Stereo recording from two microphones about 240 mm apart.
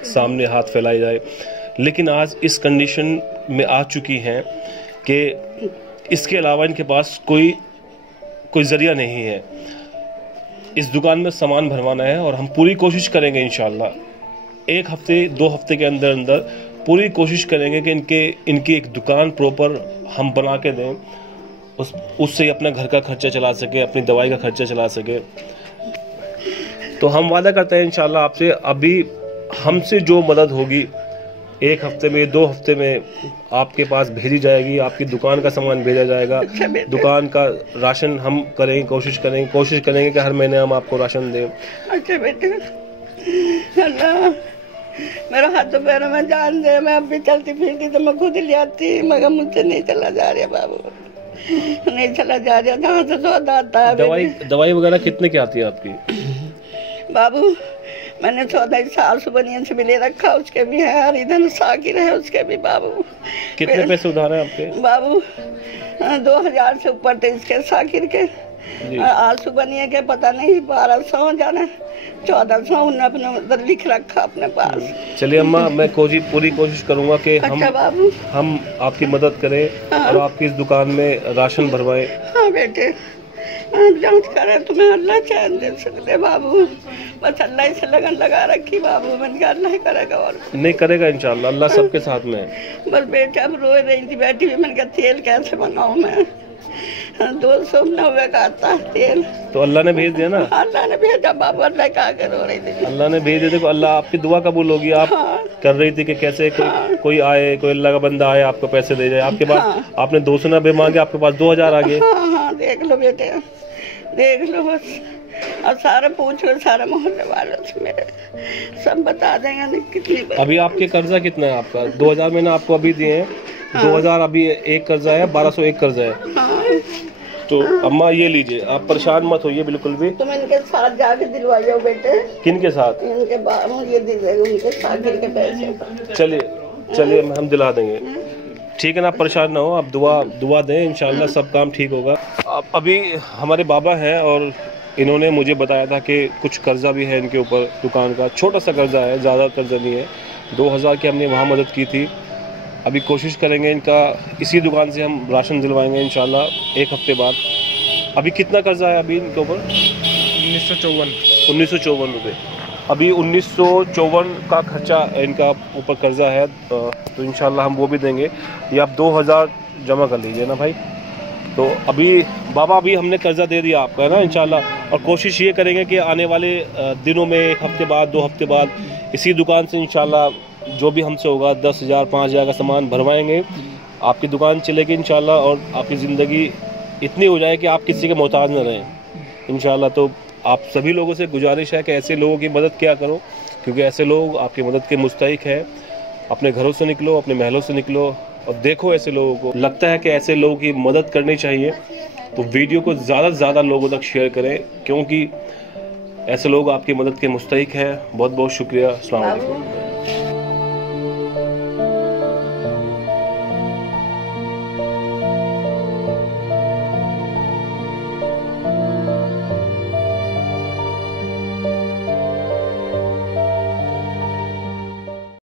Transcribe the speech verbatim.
सामने हाथ फैलाए जाए, लेकिन आज इस कंडीशन में आ चुकी हैं कि इसके अलावा इनके पास कोई कोई ज़रिया नहीं है। इस दुकान में सामान भरवाना है और हम पूरी कोशिश करेंगे इंशाल्लाह एक हफ्ते दो हफ्ते के अंदर अंदर पूरी कोशिश करेंगे कि इनके इनकी एक दुकान प्रॉपर हम बना के दें, उस उससे अपने घर का खर्चा चला सके, अपनी दवाई का खर्चा चला सके। तो हम वादा करते हैं इंशाल्लाह आपसे, अभी हमसे जो मदद होगी एक हफ्ते में दो हफ्ते में आपके पास भेजी जाएगी, आपकी दुकान का सामान भेजा जाएगा, दुकान का राशन हम करेंगे, कोशिश करेंगे कोशिश करेंगे कि हर महीने हम आपको राशन दें। अच्छा बेटे, अल्लाह मेरा हाथों पैरों में जान दे, मैं अब भी चलती फिरती तो मैं खुद ले आती, मगर मुझसे नहीं चला जा रहा बाबू, नहीं चला जा रहा, जहाँ से सौदा आता है। दवाई दवाई वगैरह कितने की आती है आपकी बाबू? मैंने चौदह साल सुबनियन से भी ले रखा, उसके भी है, और इधर साकिर है उसके भी बाबू। कितने पैसे उधार है आपके बाबू? दो हजार से ऊपर थे इसके साकिर के, आज सुबनिया के पता नहीं बारह सौ जाना चौदह सौ उन्हें अपने उधर लिख रखा अपने पास। चलिए अम्मा, मैं कोशिश पूरी कोशिश करूंगा कि हम बाबू हम आपकी मदद करें। हाँ। और आपकी इस दुकान में राशन भरवाएं। हाँ बेटे, जांच करे तुम्हें अल्लाह चैन दे सकते बाबू, बस अल्लाह से लगन लगा रखी बाबू, मैंने अल्लाह करेगा और नहीं करेगा इंशाल्लाह, अल्लाह सबके साथ में है। बस बेटा अब रो रही थी बैठी हुई, मैंने कहा तेल कैसे बनाऊं मैं, दो सौ नब्बे का आता है तेल, तो अल्लाह ने भेज दिया ना, अल्लाह ने भेजा बाबू, अल्लाह कहा के रो रही थी, अल्लाह ने भेज दिया। देखो अल्लाह आपकी दुआ कबूल होगी। आप हाँ। कर रही थी कि कैसे कोई हाँ। कोई आए, कोई अल्लाह का बंदा आए आपको पैसे दे जाए, आपके पास हाँ। आपने दो सौ नब्बे मांगे, आपके पास दो हजार आ गए। हाँ हाँ देख लो बेटे, देख लो बस, और सारे पूछ लो सारे मोहल्ले वालों से, मेरे सब बता देंगे कितनी। अभी आपके कर्जा कितना है आपका? दो हजार मैंने आपको अभी दिए हैं, हाँ। दो हजार अभी एक कर्जा है, बारह सौ एक कर्जा है। हाँ। तो अम्मा ये लीजिए, आप परेशान मत होइए बिल्कुल भी। तुम इनके साथ जाके दिलवाइए बेटे। किन के साथ? इनके ये उनके साकिर के पैसे। चलिए चलिए हम दिला देंगे, ठीक है ना, परेशान ना हो आप, दुआ दुआ दें, इंशाल्लाह सब काम ठीक होगा। अब अभी हमारे बाबा हैं और इन्होंने मुझे बताया था कि कुछ कर्जा भी है इनके ऊपर दुकान का, छोटा सा कर्जा है, ज़्यादा कर्जा नहीं है। दो हज़ार की हमने वहाँ मदद की थी। अभी कोशिश करेंगे इनका, इसी दुकान से हम राशन दिलवाएंगे इंशाल्लाह एक हफ्ते बाद। अभी कितना कर्जा है अभी इनके ऊपर? उन्नीस सौ चौवन उन्नीस सौ चौवन रुपये अभी उन्नीस सौ चौवन का खर्चा इनका ऊपर कर्जा है, तो इंशाल्लाह हम वो भी देंगे। ये आप दो हज़ार जमा कर लीजिए ना भाई। तो अभी बाबा अभी हमने कर्जा दे दिया आपका, है ना इंशाल्लाह, और कोशिश ये करेंगे कि आने वाले दिनों में एक हफ्ते बाद दो हफ्ते बाद इसी दुकान से इंशाल्लाह जो भी हमसे होगा दस हज़ार पाँच हज़ार का सामान भरवाएंगे, आपकी दुकान चलेगी इंशाल्लाह, और आपकी ज़िंदगी इतनी हो जाए कि आप किसी के मोहताज न रहें इंशाल्लाह। तो आप सभी लोगों से गुजारिश है कि ऐसे लोगों की मदद किया करो, क्योंकि ऐसे लोग आपकी मदद के मुस्तहिक हैं। अपने घरों से निकलो, अपने महलों से निकलो और देखो ऐसे लोगों को। लगता है कि ऐसे लोगों की मदद करनी चाहिए, तो वीडियो को ज़्यादा से ज़्यादा लोगों तक शेयर करें, क्योंकि ऐसे लोग आपकी मदद के मुस्तहिक हैं। बहुत बहुत शुक्रिया। अस्सलाम वालेकुम।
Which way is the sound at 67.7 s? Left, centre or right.
Right.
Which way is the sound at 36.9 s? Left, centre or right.
Centre.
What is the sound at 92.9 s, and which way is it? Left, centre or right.
A man's voice, right.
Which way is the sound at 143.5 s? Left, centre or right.
Right.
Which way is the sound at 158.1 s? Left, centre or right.
Right.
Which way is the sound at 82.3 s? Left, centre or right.
Right.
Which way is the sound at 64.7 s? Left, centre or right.
Right.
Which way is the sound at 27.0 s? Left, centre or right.
Centre.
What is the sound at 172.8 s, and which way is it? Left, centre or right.
Speech, right.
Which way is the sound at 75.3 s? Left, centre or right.
Centre.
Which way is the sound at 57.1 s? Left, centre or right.
Right.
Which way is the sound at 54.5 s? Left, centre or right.
Right.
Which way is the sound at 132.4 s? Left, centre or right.
Centre.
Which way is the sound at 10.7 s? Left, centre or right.
Right.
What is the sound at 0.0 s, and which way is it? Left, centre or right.
A man's voice, right.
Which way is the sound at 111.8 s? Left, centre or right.
Right.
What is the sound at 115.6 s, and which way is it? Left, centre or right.
A woman's voice, right.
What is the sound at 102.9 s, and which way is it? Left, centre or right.
A man's voice, centre.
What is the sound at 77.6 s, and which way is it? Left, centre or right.
Speech, right.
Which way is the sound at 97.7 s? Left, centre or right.
Right.